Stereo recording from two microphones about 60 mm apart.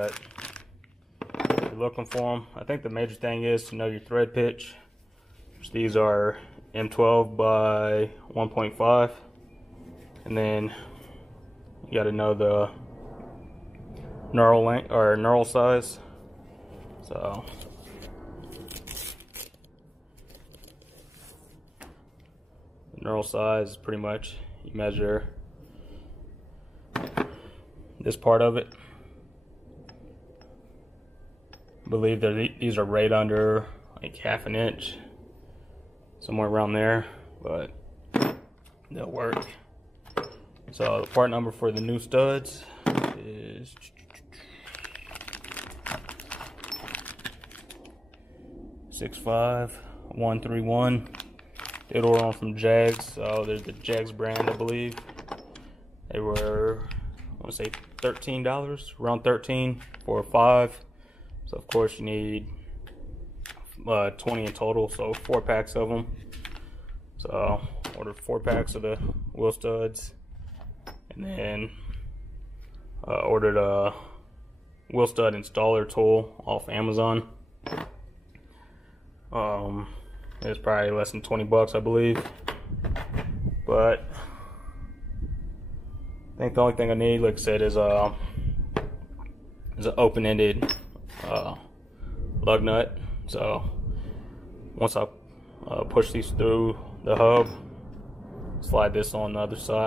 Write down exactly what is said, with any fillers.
But you're looking for them. I think the major thing is to know your thread pitch. These are M twelve by one point five, and then you got to know the knurl length or knurl size. So the knurl size is pretty much you measure this part of it. I believe that these are right under like half an inch, somewhere around there, but they'll work. So the part number for the new studs is six five one three one. Did order them from Jags, so there's the Jags brand, I believe. They were, I want to say thirteen dollars, around thirteen for five. So of course you need uh, twenty in total, so four packs of them. So ordered four packs of the wheel studs, and then uh, ordered a wheel stud installer tool off Amazon. Um, it's probably less than twenty bucks, I believe. But I think the only thing I need, like I said, is a is an open-ended uh, lug nut. So once I uh, push these through the hub, slide this on the other side.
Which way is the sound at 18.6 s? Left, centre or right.
Right.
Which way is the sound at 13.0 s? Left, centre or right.
Centre.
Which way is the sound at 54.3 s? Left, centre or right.
Centre.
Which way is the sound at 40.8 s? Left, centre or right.
Centre.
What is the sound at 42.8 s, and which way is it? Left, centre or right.
Thunk, centre.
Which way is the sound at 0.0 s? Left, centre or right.
Centre.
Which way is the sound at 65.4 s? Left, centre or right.
Right.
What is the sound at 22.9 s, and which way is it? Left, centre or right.
Speech, centre.